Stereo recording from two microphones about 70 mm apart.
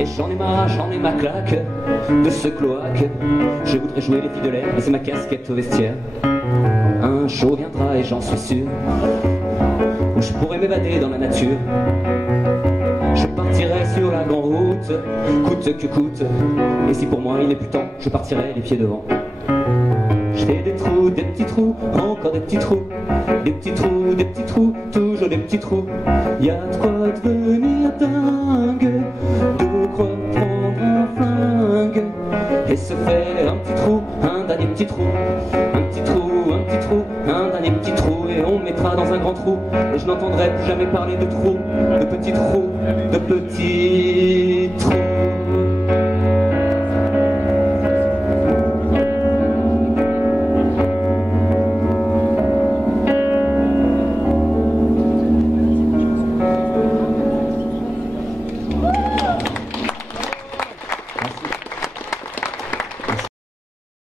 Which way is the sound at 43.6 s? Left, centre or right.
Right.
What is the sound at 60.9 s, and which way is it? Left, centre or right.
Applause, left.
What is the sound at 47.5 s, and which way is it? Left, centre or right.
Music, centre.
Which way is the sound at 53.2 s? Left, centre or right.
Right.